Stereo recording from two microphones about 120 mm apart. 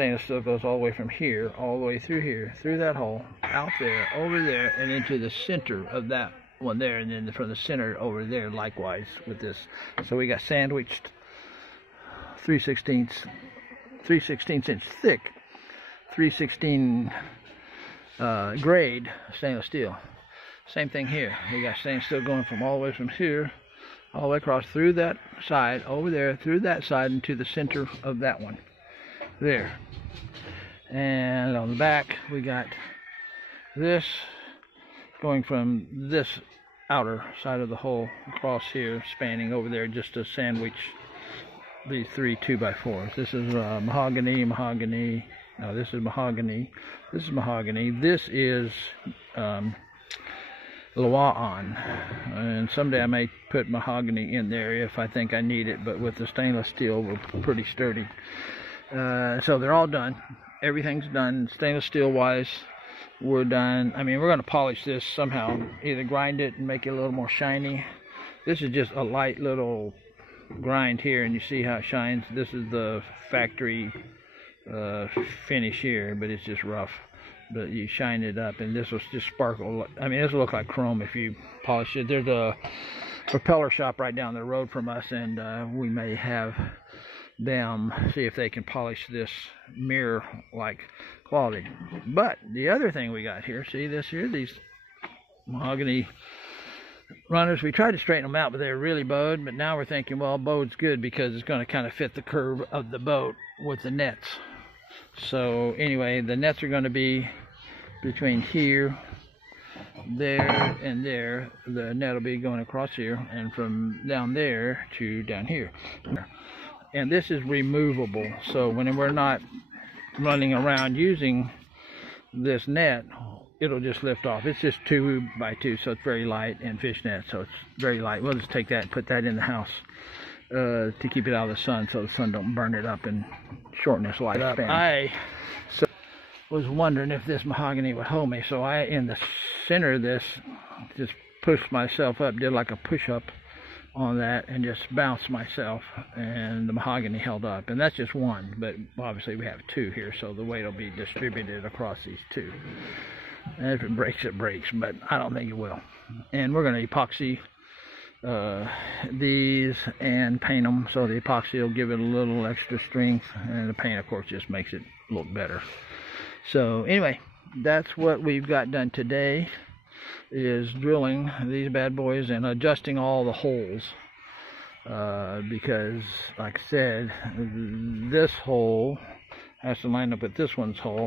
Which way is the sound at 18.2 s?
15° right (ahead or behind).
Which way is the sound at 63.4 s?
15° right (ahead or behind).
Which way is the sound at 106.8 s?
15° right (ahead or behind).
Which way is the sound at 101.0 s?
5° right (ahead or behind).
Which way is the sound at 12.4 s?
20° right (ahead or behind).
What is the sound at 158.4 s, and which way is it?
Speech, 15° right (ahead or behind).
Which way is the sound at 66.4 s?
30° right (ahead or behind).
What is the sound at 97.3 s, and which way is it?
Speech, 15° right (ahead or behind).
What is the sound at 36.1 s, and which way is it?
Speech, 15° right (ahead or behind).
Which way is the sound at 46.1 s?
25° right (ahead or behind).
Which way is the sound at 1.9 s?
25° right (ahead or behind).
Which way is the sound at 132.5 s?
15° right (ahead or behind).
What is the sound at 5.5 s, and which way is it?
A man's voice, 45° right (ahead or behind).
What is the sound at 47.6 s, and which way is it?
Speech, 20° right (ahead or behind).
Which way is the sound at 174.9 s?
20° right (ahead or behind).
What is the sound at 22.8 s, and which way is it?
Speech, centre (ahead or behind).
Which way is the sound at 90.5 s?
15° right (ahead or behind).